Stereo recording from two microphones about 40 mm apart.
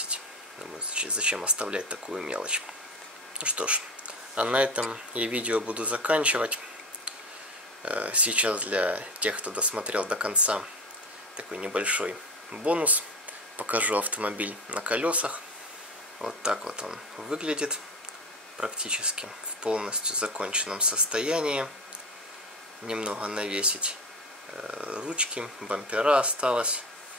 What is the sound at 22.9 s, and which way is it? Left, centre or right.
Speech, right.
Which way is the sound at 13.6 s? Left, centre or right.
Right.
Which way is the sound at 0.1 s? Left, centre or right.
Right.